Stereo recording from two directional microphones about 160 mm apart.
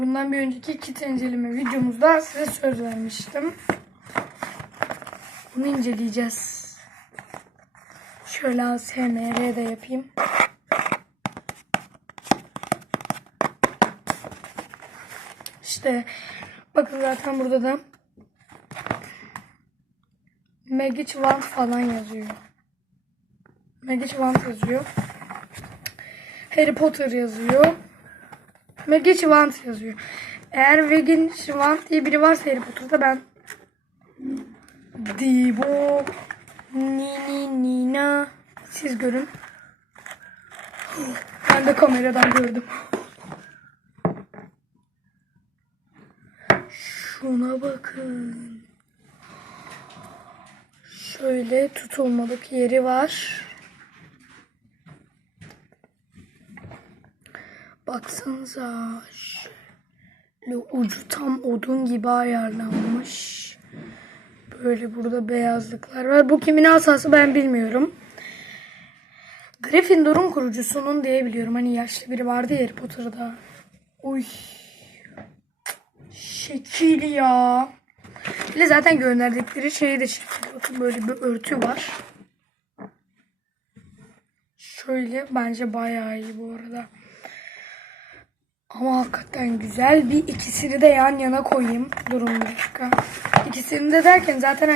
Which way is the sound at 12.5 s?
50° left (ahead or behind).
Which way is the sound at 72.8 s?
25° right (ahead or behind).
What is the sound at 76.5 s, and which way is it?
Speech, centre (ahead or behind).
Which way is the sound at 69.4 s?
30° right (ahead or behind).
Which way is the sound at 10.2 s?
40° left (ahead or behind).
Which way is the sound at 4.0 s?
5° left (ahead or behind).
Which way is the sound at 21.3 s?
30° right (ahead or behind).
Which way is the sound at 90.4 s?
10° right (ahead or behind).